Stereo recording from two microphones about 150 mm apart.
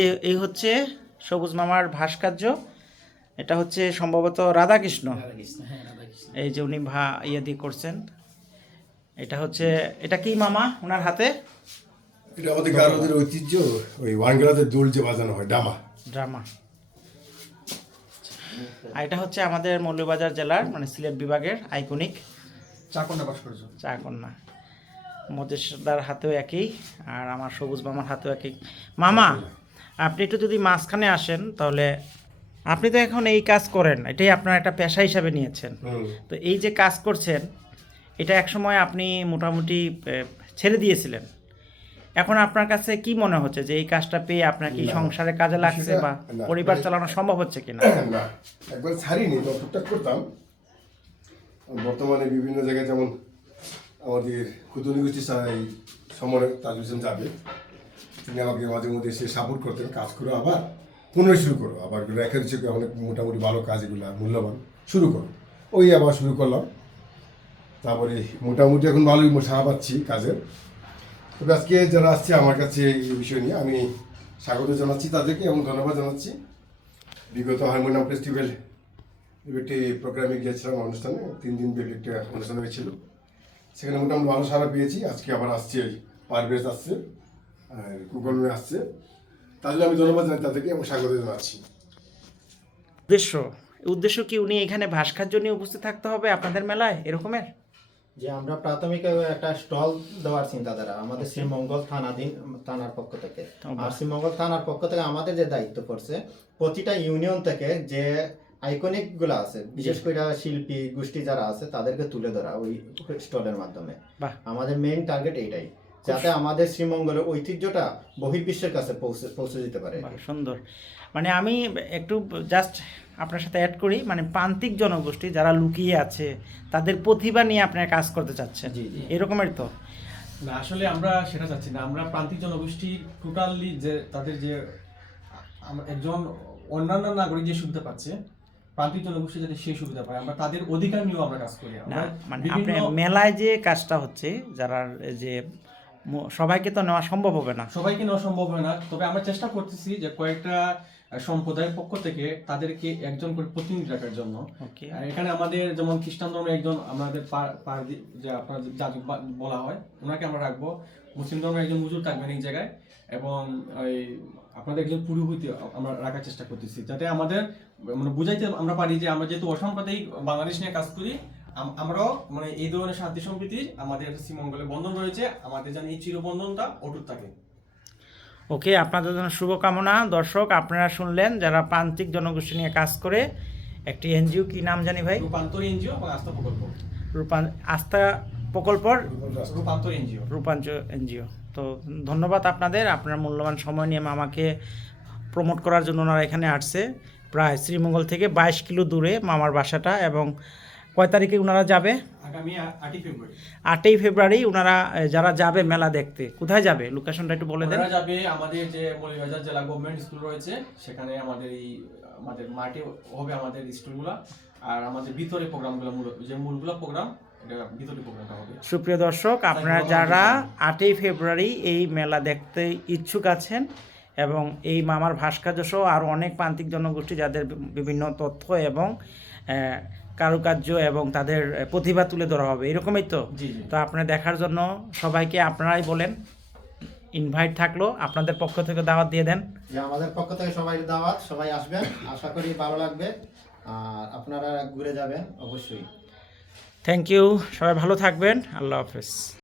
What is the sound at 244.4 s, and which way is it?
A man's voice, 40° right (ahead or behind).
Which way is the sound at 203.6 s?
5° right (ahead or behind).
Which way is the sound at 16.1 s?
5° right (ahead or behind).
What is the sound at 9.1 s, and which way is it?
Speech, 10° right (ahead or behind).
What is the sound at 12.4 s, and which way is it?
A man's voice, 90° right.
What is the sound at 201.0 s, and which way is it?
Speech, 10° right (ahead or behind).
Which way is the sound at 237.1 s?
5° right (ahead or behind).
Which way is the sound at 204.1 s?
5° right (ahead or behind).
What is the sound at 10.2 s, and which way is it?
Speech, 15° right (ahead or behind).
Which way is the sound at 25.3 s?
5° right (ahead or behind).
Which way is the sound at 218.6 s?
20° right (ahead or behind).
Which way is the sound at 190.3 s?
15° right (ahead or behind).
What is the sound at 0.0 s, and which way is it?
Speech, 5° right (ahead or behind).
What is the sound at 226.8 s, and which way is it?
A man's voice, 15° right (ahead or behind).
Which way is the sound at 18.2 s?
5° right (ahead or behind).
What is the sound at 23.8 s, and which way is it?
Speech, 5° right (ahead or behind).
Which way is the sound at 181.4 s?
10° right (ahead or behind).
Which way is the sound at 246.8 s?
Centre (ahead or behind).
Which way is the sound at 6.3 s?
5° right (ahead or behind).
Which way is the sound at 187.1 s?
5° right (ahead or behind).